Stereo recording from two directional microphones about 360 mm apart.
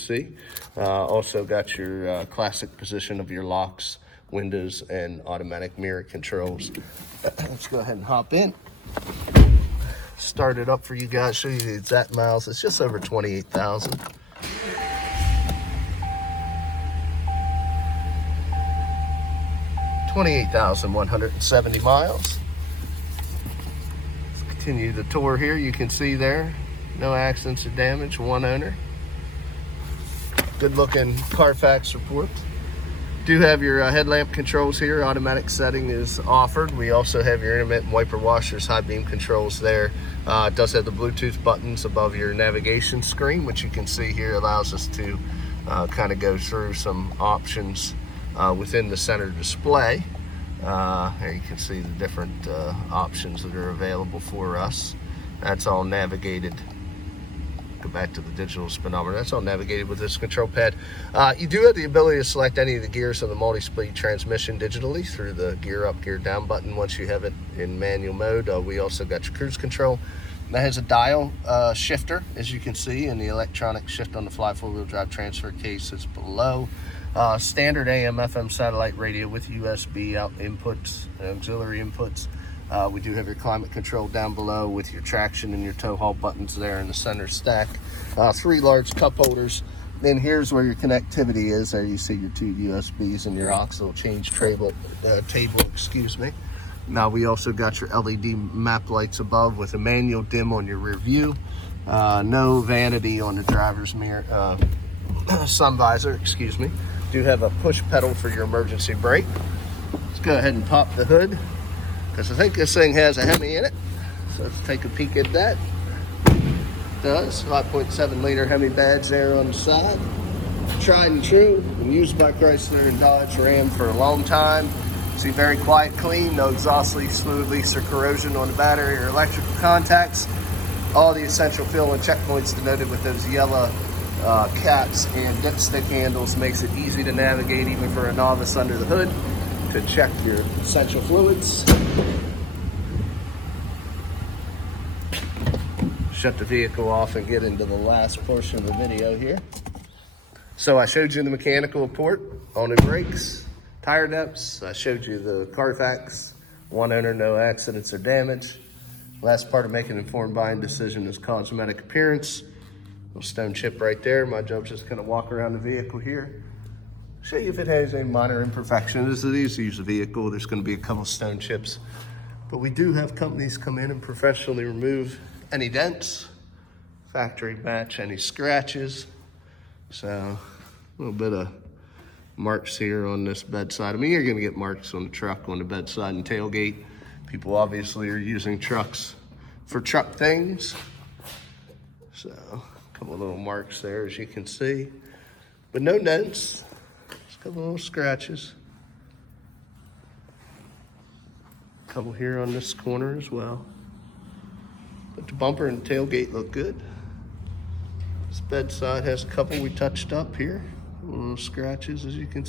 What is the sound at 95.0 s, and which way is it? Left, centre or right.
Speech, centre.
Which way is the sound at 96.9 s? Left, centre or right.
Centre.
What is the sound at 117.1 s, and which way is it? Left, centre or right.
Speech, centre.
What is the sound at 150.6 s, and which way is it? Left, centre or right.
A man's voice, centre.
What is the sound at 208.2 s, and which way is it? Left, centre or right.
Speech, centre.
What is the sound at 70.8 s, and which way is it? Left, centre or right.
Speech, centre.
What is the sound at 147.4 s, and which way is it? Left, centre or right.
A man's voice, centre.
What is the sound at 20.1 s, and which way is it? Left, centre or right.
Speech, centre.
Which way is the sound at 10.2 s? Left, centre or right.
Centre.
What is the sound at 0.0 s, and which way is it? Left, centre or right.
Speech, centre.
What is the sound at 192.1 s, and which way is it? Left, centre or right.
A man's voice, centre.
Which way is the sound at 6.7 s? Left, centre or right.
Centre.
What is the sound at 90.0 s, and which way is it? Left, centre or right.
Speech, centre.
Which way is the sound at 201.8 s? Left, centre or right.
Centre.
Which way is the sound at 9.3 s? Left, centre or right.
Right.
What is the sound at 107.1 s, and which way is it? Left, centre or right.
Speech, centre.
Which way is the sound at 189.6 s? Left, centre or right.
Centre.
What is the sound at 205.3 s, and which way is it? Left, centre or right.
Speech, centre.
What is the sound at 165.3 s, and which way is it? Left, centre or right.
A man's voice, centre.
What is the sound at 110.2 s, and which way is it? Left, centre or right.
Speech, centre.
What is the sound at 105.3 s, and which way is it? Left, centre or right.
Speech, centre.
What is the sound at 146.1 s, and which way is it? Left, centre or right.
Speech, centre.